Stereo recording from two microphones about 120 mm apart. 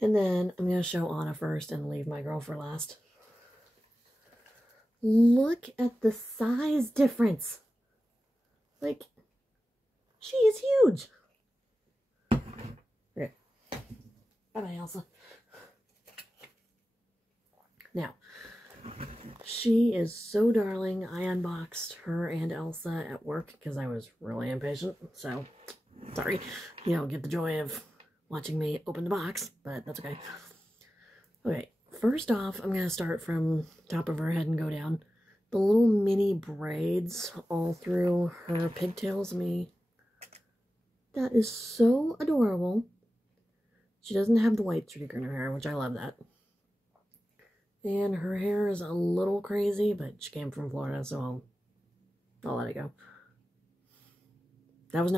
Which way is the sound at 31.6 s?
Centre (ahead or behind).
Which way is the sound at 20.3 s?
5° right (ahead or behind).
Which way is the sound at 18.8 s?
55° right (ahead or behind).